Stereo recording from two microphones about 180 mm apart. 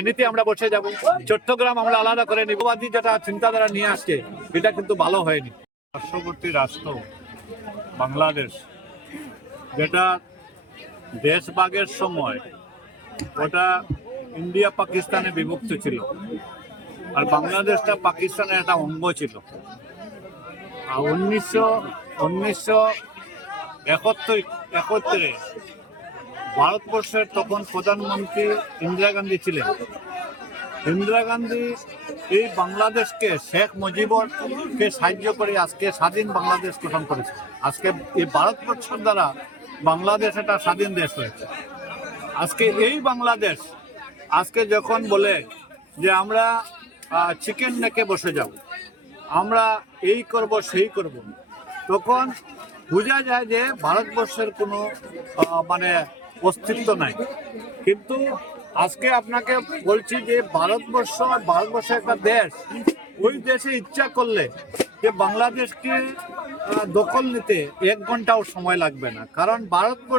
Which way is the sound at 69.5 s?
10° right (ahead or behind).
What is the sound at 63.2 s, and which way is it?
A man's voice, 15° right (ahead or behind).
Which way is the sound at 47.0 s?
10° right (ahead or behind).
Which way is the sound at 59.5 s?
15° right (ahead or behind).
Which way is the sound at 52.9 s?
15° right (ahead or behind).